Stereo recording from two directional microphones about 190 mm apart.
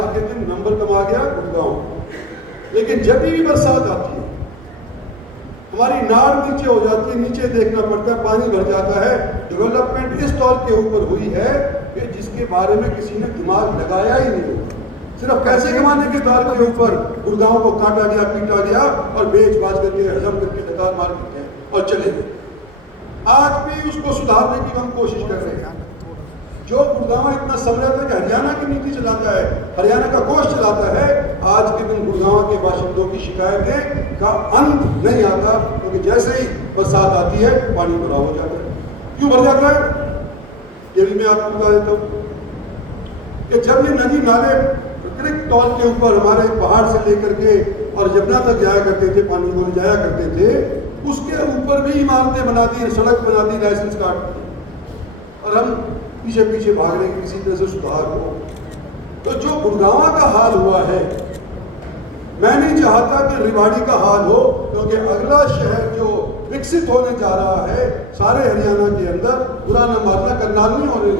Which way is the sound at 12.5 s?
45° right (ahead or behind).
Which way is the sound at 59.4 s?
50° right (ahead or behind).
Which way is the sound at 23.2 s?
50° right (ahead or behind).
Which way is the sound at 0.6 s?
45° right (ahead or behind).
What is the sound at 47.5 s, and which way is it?
A man's voice, 50° right (ahead or behind).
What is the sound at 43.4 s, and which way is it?
A man's voice, 50° right (ahead or behind).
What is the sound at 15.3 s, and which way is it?
A man's voice, 50° right (ahead or behind).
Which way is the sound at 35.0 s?
50° right (ahead or behind).